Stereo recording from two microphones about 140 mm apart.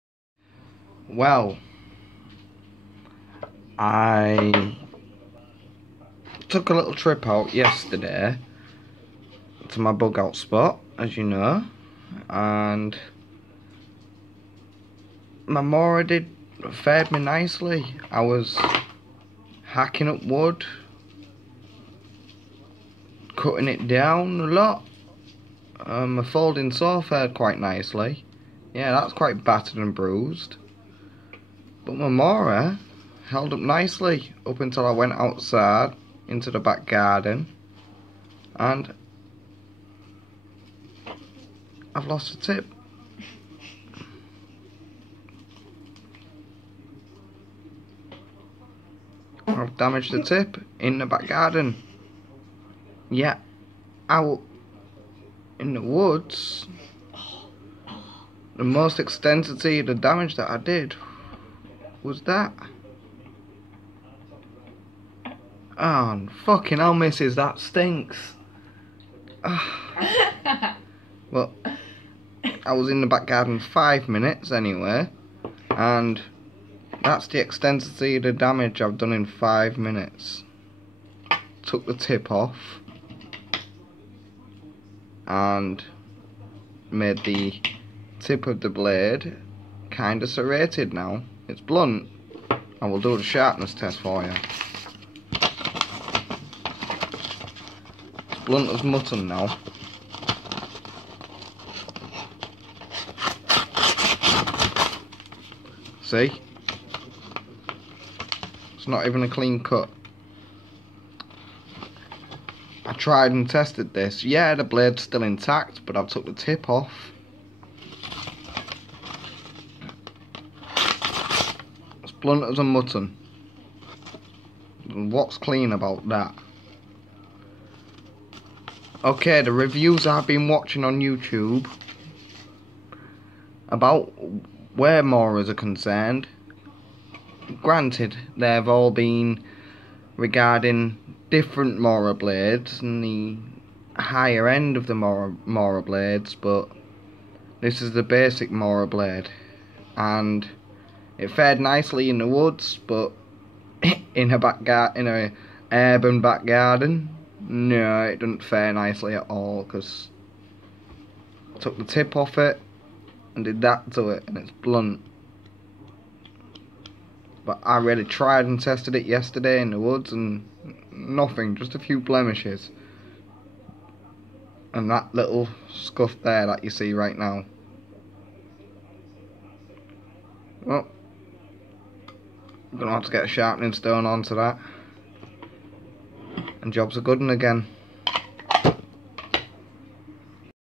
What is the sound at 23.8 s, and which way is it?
Speech, 5° right (ahead or behind).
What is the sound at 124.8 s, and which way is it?
Speech, centre (ahead or behind).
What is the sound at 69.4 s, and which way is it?
Speech, 5° right (ahead or behind).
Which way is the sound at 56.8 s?
65° left (ahead or behind).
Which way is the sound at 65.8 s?
5° right (ahead or behind).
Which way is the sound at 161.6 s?
5° right (ahead or behind).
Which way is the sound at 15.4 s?
5° right (ahead or behind).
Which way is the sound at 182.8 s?
5° right (ahead or behind).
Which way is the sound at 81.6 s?
5° right (ahead or behind).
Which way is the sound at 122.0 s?
Centre (ahead or behind).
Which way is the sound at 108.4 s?
Centre (ahead or behind).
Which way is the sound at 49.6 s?
Centre (ahead or behind).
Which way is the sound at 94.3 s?
90° right.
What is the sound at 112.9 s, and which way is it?
Speech, centre (ahead or behind).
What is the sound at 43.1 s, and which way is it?
Wheeze, 65° left (ahead or behind).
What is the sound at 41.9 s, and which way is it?
Speech, 5° right (ahead or behind).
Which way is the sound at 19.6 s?
5° right (ahead or behind).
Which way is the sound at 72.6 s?
5° right (ahead or behind).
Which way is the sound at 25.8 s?
5° right (ahead or behind).